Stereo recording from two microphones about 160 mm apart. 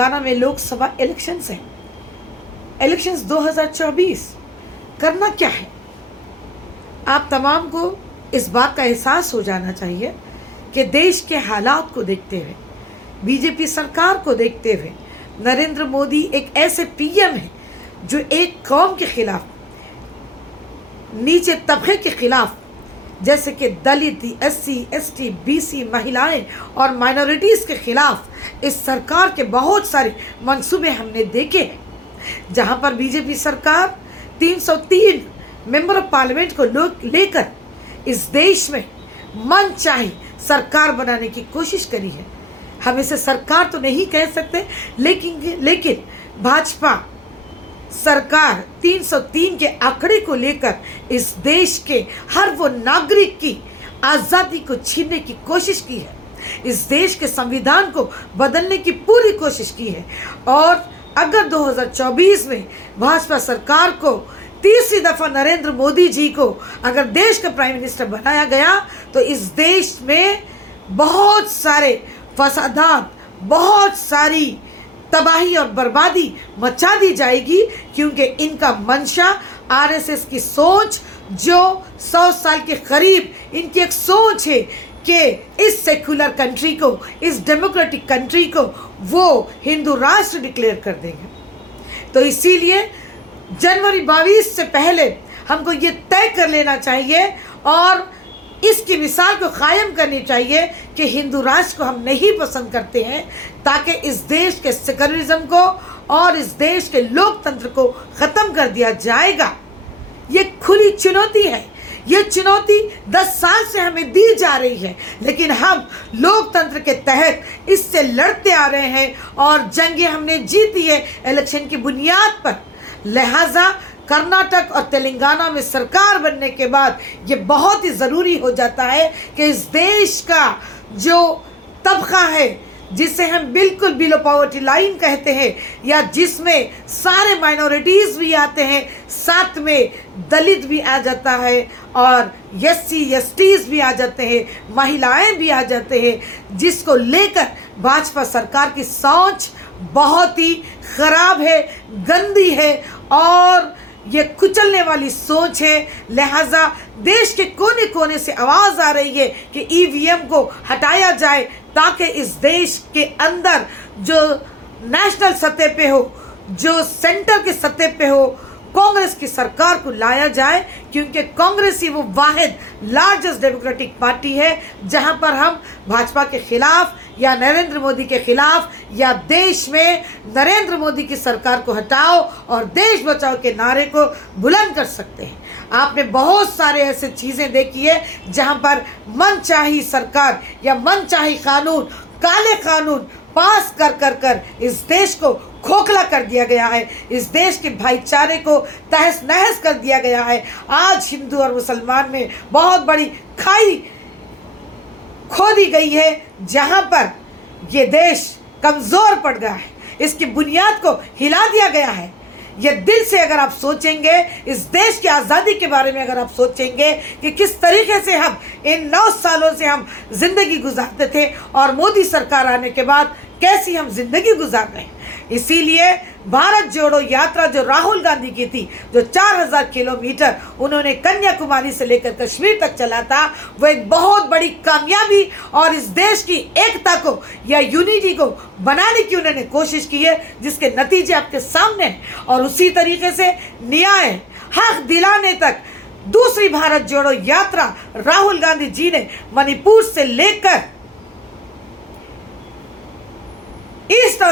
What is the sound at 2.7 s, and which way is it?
A woman's voice, 15° left (ahead or behind).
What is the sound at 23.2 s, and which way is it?
A woman's voice, 15° left (ahead or behind).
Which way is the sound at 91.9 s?
20° left (ahead or behind).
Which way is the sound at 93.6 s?
20° left (ahead or behind).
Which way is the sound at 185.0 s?
20° left (ahead or behind).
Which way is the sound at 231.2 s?
15° left (ahead or behind).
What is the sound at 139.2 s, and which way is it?
A woman's voice, 20° left (ahead or behind).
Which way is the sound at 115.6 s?
20° left (ahead or behind).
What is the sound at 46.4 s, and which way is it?
A woman's voice, 15° left (ahead or behind).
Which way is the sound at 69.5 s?
20° left (ahead or behind).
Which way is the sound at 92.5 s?
20° left (ahead or behind).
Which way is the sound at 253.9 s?
15° left (ahead or behind).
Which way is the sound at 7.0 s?
15° left (ahead or behind).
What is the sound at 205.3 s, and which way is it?
A woman's voice, 20° left (ahead or behind).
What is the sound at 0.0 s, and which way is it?
A woman's voice, 20° left (ahead or behind).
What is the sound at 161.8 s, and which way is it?
A woman's voice, 15° left (ahead or behind).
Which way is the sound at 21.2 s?
15° left (ahead or behind).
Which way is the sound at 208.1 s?
20° left (ahead or behind).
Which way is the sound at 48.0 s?
15° left (ahead or behind).